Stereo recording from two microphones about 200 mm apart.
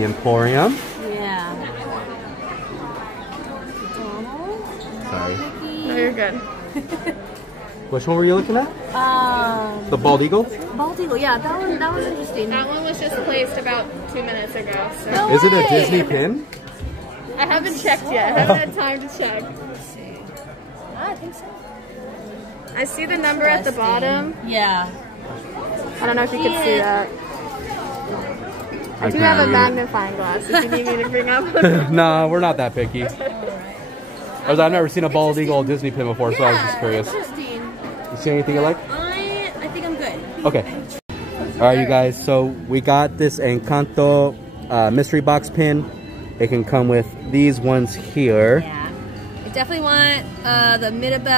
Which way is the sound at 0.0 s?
15° left (ahead or behind).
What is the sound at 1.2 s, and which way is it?
Chatter, 20° right (ahead or behind).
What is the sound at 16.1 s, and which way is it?
Speech, 15° left (ahead or behind).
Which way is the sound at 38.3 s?
20° right (ahead or behind).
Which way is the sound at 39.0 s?
55° right (ahead or behind).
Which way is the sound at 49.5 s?
40° right (ahead or behind).